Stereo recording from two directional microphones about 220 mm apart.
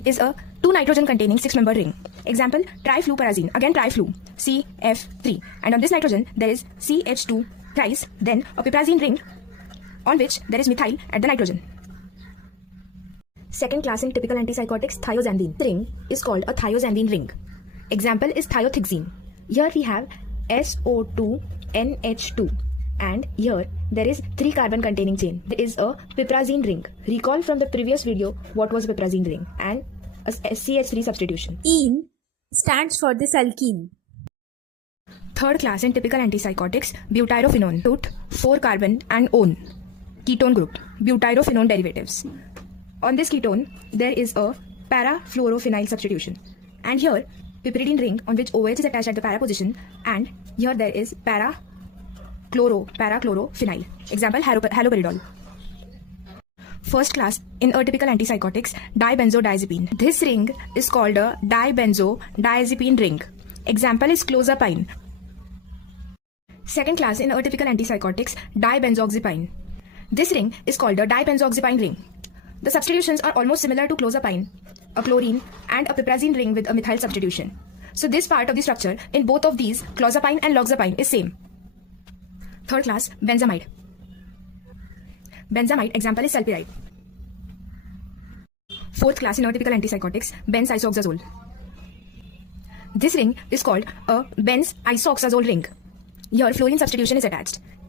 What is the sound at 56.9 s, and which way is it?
Speech, 50° left (ahead or behind).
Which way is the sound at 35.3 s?
50° left (ahead or behind).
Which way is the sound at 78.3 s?
45° left (ahead or behind).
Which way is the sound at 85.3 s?
50° left (ahead or behind).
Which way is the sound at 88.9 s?
50° left (ahead or behind).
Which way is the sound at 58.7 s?
50° left (ahead or behind).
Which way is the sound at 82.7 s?
50° left (ahead or behind).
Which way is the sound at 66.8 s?
50° left (ahead or behind).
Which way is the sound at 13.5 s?
10° left (ahead or behind).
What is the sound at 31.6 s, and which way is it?
A woman's voice, 35° right (ahead or behind).